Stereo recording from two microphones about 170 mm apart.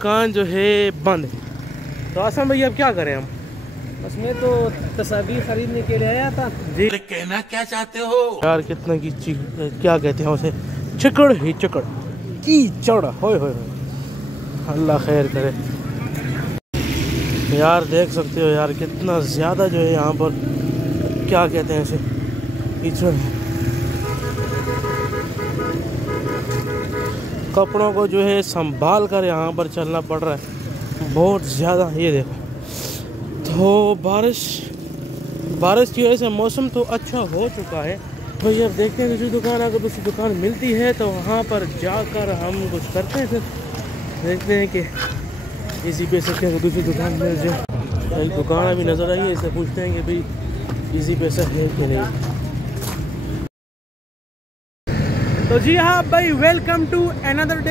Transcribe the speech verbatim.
दुकान जो है बंद है। तो आसान भैया अब क्या करें हम? बस मैं तो तस्वीर खरीदने के लिए आया था जी। कहना क्या चाहते हो यार? कितना की क्या कहते हैं उसे, चिकड़ ही चिकड़ कीचड़, होय होय अल्लाह खैर करे। यार देख सकते हो यार कितना ज़्यादा जो है यहाँ पर क्या कहते हैं इसे, कीचड़। कपड़ों को जो है संभाल कर यहाँ पर चलना पड़ रहा है बहुत ज़्यादा। ये देखो, तो बारिश बारिश की वजह से मौसम तो अच्छा हो चुका है। तो ये अब देखते हैं दूसरी दुकान, अगर दूसरी दुकान मिलती है तो वहाँ पर जाकर हम कुछ करते हैं। फिर देखते हैं कि इसी पे से क्या दूसरी दुकान मिल जाए। एक दुकान अभी नज़र आई है, इससे पूछते हैं कि भाई इसी पैसा है कि नहीं। तो जी हाँ भाई, वेलकम टू अनदर डे।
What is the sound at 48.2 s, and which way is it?
Speech, 25° left (ahead or behind).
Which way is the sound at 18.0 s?
15° right (ahead or behind).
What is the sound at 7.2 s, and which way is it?
A man's voice, centre (ahead or behind).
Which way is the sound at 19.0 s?
Centre (ahead or behind).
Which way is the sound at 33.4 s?
20° right (ahead or behind).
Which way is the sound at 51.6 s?
25° left (ahead or behind).